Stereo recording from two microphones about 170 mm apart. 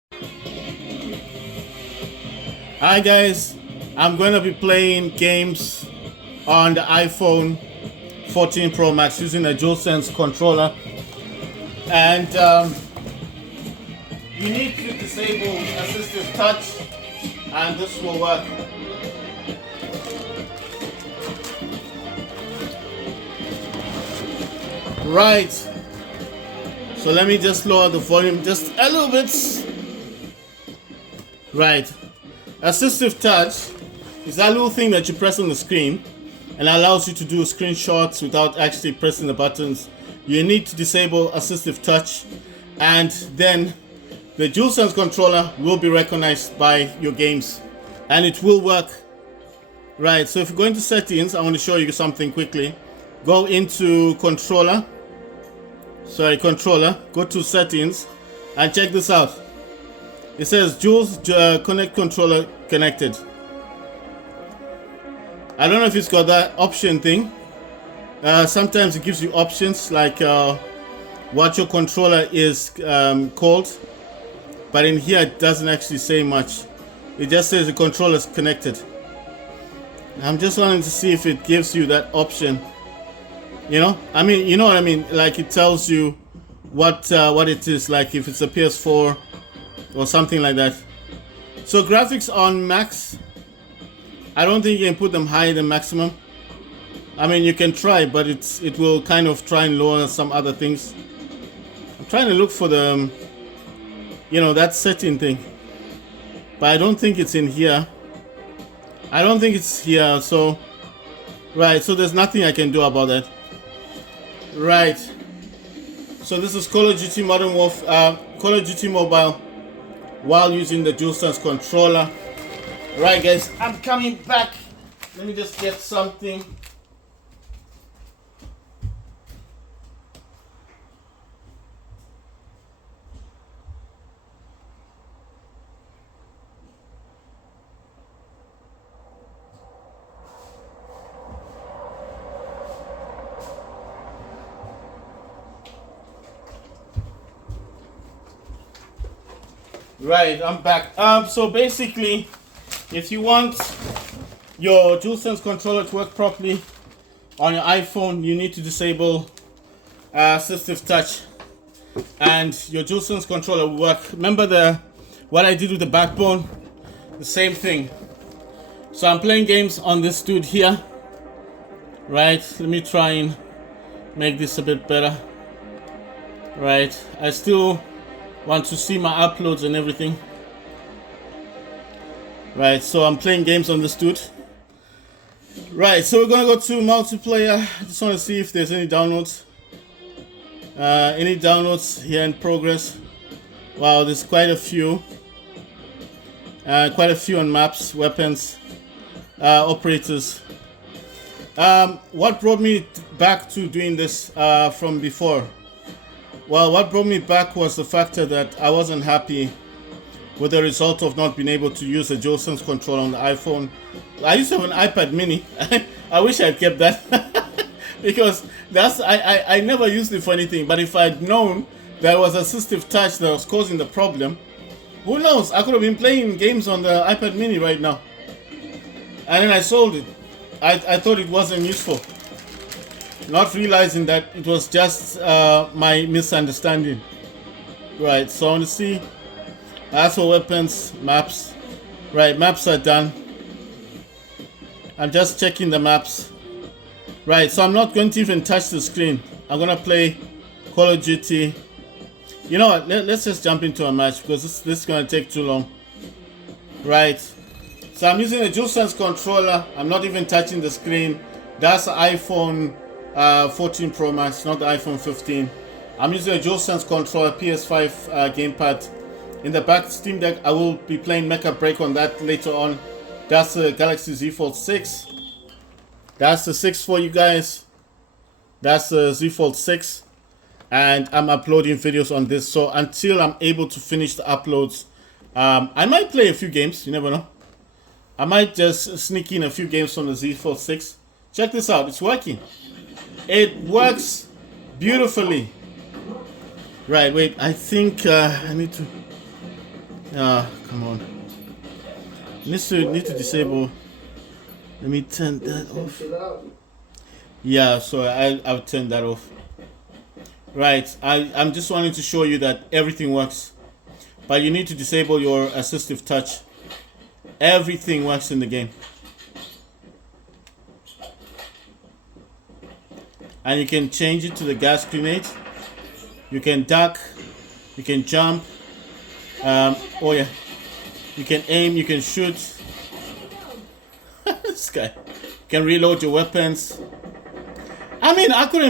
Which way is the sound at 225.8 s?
50° right (ahead or behind).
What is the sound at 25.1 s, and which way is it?
Speech, 30° right (ahead or behind).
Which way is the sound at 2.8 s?
50° right (ahead or behind).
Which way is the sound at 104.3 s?
55° right (ahead or behind).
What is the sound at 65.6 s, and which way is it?
Speech, 55° right (ahead or behind).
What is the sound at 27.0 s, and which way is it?
A man's voice, 60° right (ahead or behind).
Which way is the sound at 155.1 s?
35° right (ahead or behind).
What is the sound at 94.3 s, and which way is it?
A man's voice, 55° right (ahead or behind).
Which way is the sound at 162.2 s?
50° right (ahead or behind).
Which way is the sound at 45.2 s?
40° right (ahead or behind).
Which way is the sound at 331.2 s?
50° right (ahead or behind).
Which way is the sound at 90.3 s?
55° right (ahead or behind).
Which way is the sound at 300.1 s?
75° right (ahead or behind).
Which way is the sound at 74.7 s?
55° right (ahead or behind).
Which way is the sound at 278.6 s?
45° right (ahead or behind).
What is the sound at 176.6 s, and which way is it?
A man's voice, 40° right (ahead or behind).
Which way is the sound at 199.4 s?
50° right (ahead or behind).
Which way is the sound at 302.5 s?
60° right (ahead or behind).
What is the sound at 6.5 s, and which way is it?
Speech, 50° right (ahead or behind).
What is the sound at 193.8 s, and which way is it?
A man's voice, 50° right (ahead or behind).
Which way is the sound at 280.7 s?
55° right (ahead or behind).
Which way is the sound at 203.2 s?
55° right (ahead or behind).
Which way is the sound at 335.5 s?
45° right (ahead or behind).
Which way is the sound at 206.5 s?
55° right (ahead or behind).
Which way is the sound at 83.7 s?
55° right (ahead or behind).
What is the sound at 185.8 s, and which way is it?
A man's voice, 50° right (ahead or behind).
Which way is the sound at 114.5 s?
40° right (ahead or behind).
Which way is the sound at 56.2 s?
55° right (ahead or behind).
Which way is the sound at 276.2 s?
50° right (ahead or behind).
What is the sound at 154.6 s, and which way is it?
Speech, 50° right (ahead or behind).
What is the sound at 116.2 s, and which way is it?
A man's voice, 45° right (ahead or behind).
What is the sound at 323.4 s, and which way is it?
Speech, 50° right (ahead or behind).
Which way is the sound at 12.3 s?
30° right (ahead or behind).